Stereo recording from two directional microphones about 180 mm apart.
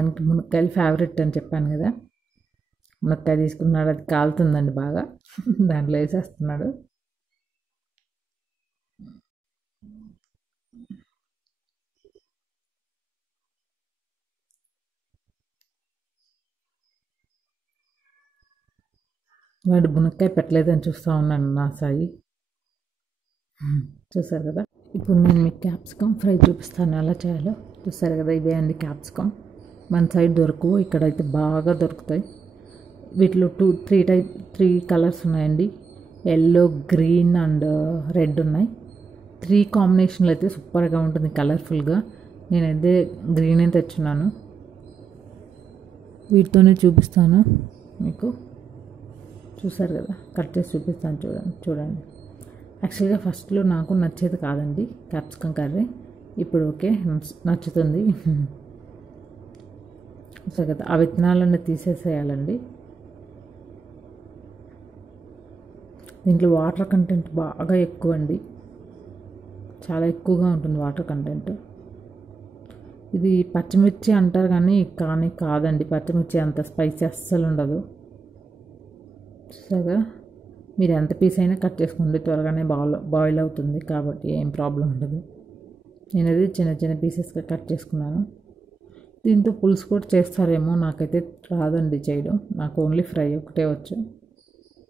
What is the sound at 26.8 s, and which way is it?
Speech, centre (ahead or behind).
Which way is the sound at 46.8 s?
15° right (ahead or behind).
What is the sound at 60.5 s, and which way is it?
A woman's voice, centre (ahead or behind).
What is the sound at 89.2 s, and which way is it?
Speech, 5° left (ahead or behind).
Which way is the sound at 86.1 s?
5° left (ahead or behind).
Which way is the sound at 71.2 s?
5° left (ahead or behind).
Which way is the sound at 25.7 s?
20° left (ahead or behind).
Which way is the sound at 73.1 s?
5° left (ahead or behind).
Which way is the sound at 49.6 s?
10° left (ahead or behind).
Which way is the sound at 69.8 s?
5° left (ahead or behind).